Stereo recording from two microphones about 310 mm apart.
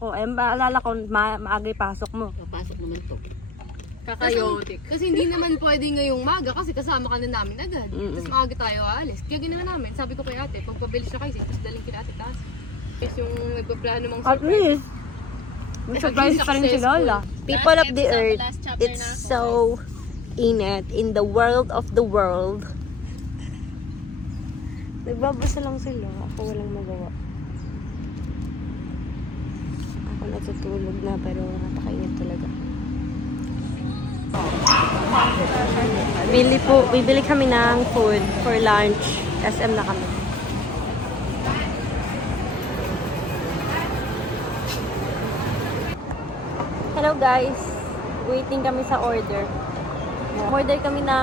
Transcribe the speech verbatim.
O, eh, maalala ko, ma maagay pasok mo. Papasok naman to. Kakayotik. Kasi, kasi hindi naman pwede ngayong maga kasi kasama ka na namin agad. Mm -mm. Tapos maaga tayo alis. Kaya ginawa namin, sabi ko kay ate, pagpabilis siya kayo, tapos daling kina ate taas. Tapos yung nagpaplano mong surprise. At least, may surprise pa rin si Lola. People of the earth, it's so init in the world of the world. Nagbabasa lang sila. Ako walang magawa. Ako natutulog na pero napakainit talaga. Bili po, bibili kami ng food for lunch. S M na kami. Hello guys, waiting kami sa order. Order kami ng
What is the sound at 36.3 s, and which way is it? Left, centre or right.
Speech, centre.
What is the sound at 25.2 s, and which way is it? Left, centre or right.
A woman's voice, centre.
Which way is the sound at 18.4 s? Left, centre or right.
Right.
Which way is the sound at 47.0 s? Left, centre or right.
Centre.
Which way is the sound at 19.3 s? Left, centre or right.
Centre.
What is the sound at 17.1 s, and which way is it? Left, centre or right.
Speech, centre.